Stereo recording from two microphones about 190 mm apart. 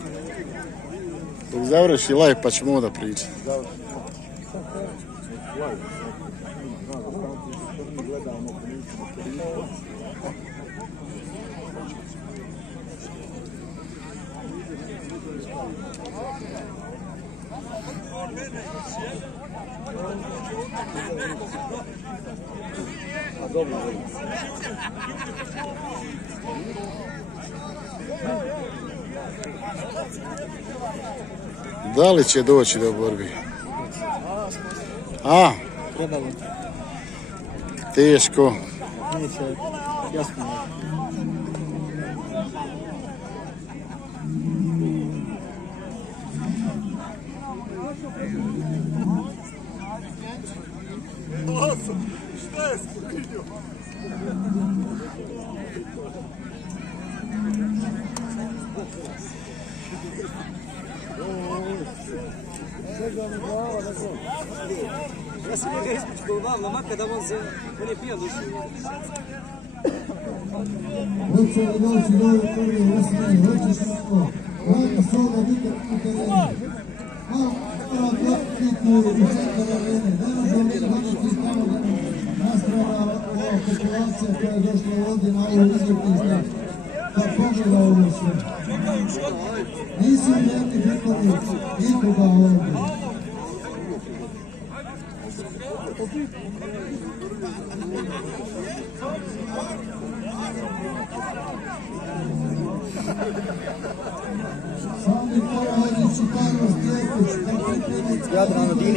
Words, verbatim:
Dok završi live pa ćemo onda pričati. Da li će doći do borbi? A? Teško. Šta je sprinio? Ja sam njega ispučkao vam na maka da on se, on je pijan dušu. Hoće da doći do ove prve vrstine, hoće samo, ovdje svoga biti u terenu. A, mora platiti u četiri arene, ne možemo vidjeti tamo nastrana ova populacija koja je došla ovdje na ovu izvrtnost, da pogleda ovo sve. Nisu jedni prikovi nikoga ovdje. Sami Korađić i Karlo Stjepić,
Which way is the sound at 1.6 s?
10° left (ahead or behind).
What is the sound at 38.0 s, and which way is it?
Speech, centre (ahead or behind).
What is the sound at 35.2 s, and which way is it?
Speech, centre (ahead or behind).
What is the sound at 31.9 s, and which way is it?
Speech, centre (ahead or behind).